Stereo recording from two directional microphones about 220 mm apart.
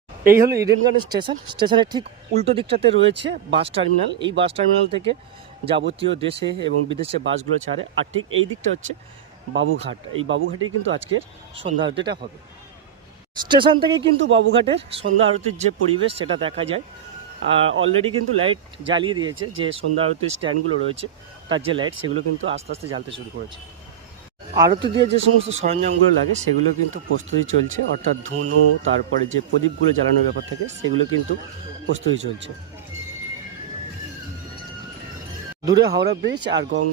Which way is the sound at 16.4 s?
25° right (ahead or behind).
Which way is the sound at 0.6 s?
20° right (ahead or behind).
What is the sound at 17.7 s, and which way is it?
Speech, 65° right (ahead or behind).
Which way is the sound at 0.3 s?
40° right (ahead or behind).